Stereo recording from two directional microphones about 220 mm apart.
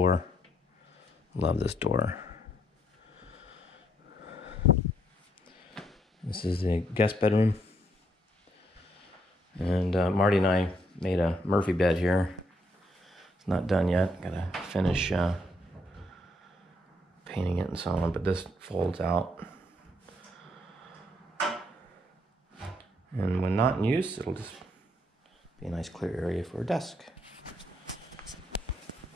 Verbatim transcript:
door. Love this door. This is the guest bedroom. And uh, Marty and I made a Murphy bed here. It's not done yet. Gotta finish uh, painting it and so on, but this folds out. And when not in use, it'll just be a nice clear area for a desk.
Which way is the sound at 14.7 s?
5° right (ahead or behind).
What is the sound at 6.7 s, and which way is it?
Speech, 35° left (ahead or behind).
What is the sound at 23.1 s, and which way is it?
Speech, 10° left (ahead or behind).